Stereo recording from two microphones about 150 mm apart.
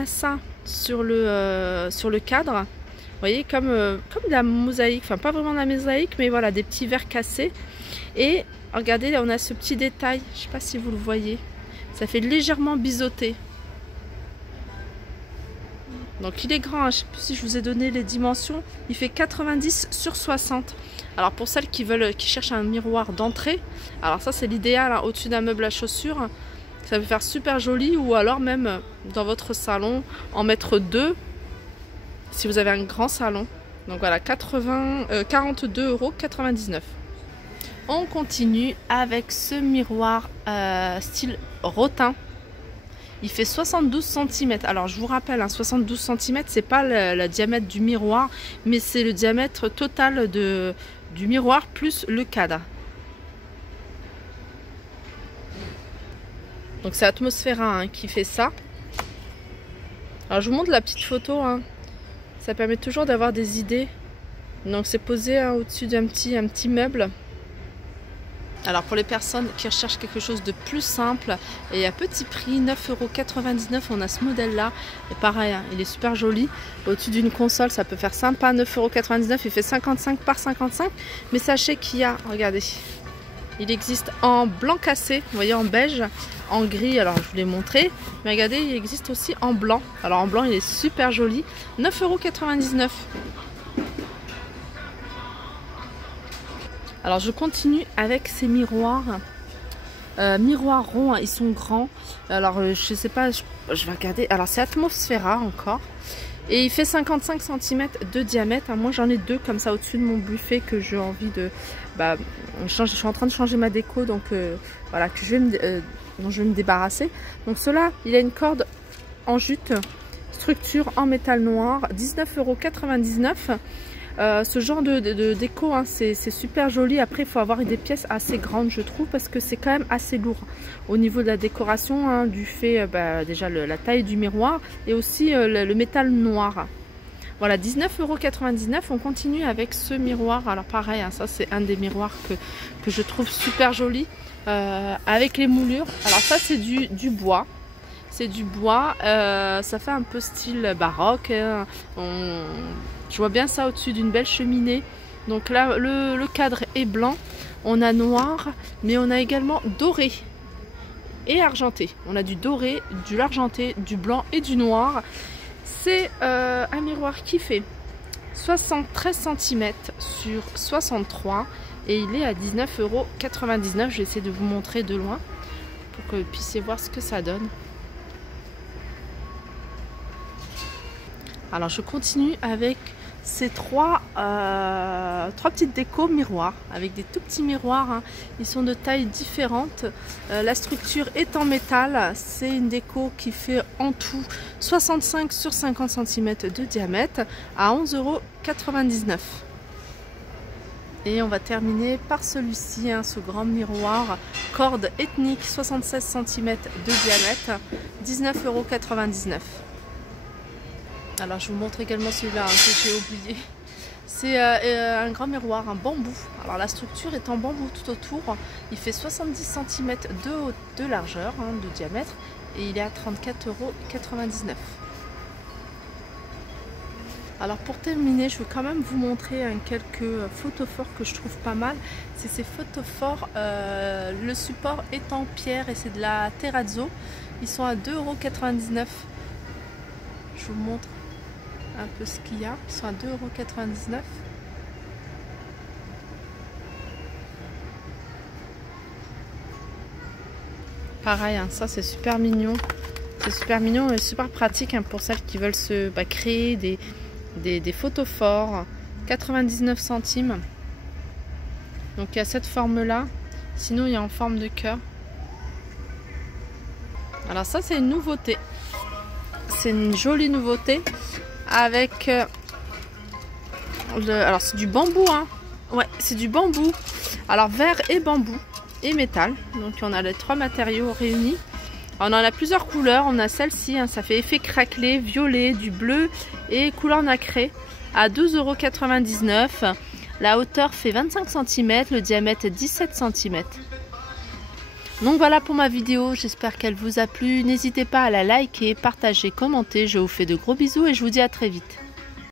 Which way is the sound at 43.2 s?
Centre (ahead or behind).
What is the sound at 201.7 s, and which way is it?
Speech, 20° right (ahead or behind).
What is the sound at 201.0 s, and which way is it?
Speech, 10° right (ahead or behind).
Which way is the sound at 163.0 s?
Centre (ahead or behind).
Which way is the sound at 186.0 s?
20° right (ahead or behind).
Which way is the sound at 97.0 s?
5° right (ahead or behind).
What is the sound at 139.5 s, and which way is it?
A woman's voice, centre (ahead or behind).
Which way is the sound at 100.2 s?
25° right (ahead or behind).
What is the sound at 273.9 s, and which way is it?
A woman's voice, centre (ahead or behind).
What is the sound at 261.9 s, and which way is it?
Speech, 5° right (ahead or behind).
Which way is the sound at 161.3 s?
50° left (ahead or behind).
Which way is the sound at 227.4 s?
5° right (ahead or behind).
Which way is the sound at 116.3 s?
20° right (ahead or behind).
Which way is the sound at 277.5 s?
5° left (ahead or behind).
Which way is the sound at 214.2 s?
Centre (ahead or behind).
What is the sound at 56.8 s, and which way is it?
Speech, 5° right (ahead or behind).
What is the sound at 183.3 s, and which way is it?
Speech, 20° right (ahead or behind).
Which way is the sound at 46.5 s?
5° left (ahead or behind).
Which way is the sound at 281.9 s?
Centre (ahead or behind).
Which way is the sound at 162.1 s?
15° left (ahead or behind).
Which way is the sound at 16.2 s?
Centre (ahead or behind).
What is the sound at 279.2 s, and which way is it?
Speech, 5° left (ahead or behind).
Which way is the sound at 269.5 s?
10° left (ahead or behind).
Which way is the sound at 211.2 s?
Centre (ahead or behind).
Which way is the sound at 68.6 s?
Centre (ahead or behind).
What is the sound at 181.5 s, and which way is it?
Speech, 10° right (ahead or behind).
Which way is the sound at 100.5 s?
35° right (ahead or behind).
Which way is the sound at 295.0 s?
5° right (ahead or behind).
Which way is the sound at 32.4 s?
5° left (ahead or behind).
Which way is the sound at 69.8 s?
Centre (ahead or behind).